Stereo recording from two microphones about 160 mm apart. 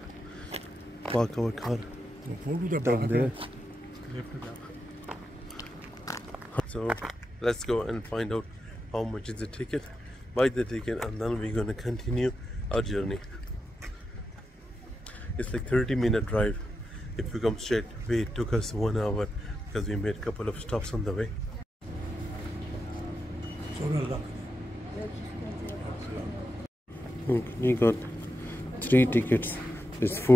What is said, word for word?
Baka bakar. So let's go and find out how much is the ticket, buy the ticket, and then we're gonna continue our journey. It's like thirty minute drive. If we come straight away, it took us one hour because we made a couple of stops on the way. We got three tickets. It's food.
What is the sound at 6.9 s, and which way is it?
Speech, 5° right (ahead or behind).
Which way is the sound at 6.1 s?
20° left (ahead or behind).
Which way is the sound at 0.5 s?
40° right (ahead or behind).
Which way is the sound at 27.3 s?
15° left (ahead or behind).